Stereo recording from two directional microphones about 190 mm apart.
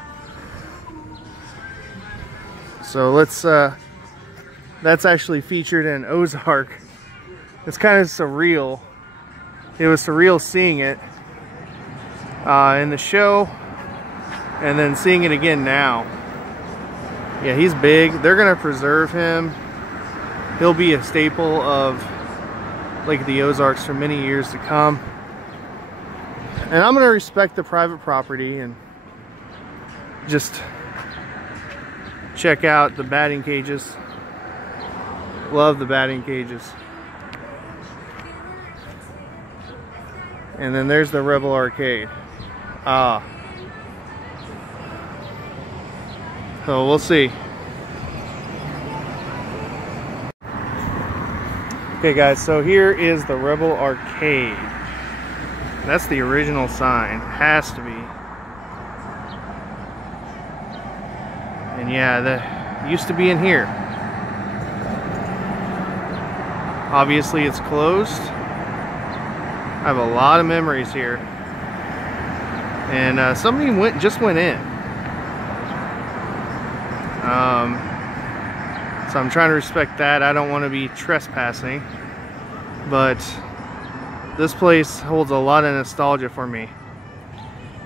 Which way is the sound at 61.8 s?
Centre (ahead or behind).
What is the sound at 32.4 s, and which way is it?
Speech, 5° right (ahead or behind).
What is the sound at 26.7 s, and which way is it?
Speech, 25° right (ahead or behind).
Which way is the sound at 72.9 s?
Centre (ahead or behind).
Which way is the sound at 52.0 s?
10° right (ahead or behind).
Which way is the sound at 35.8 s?
5° right (ahead or behind).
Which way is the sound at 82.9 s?
Centre (ahead or behind).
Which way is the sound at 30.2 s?
10° right (ahead or behind).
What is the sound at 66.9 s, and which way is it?
Speech, centre (ahead or behind).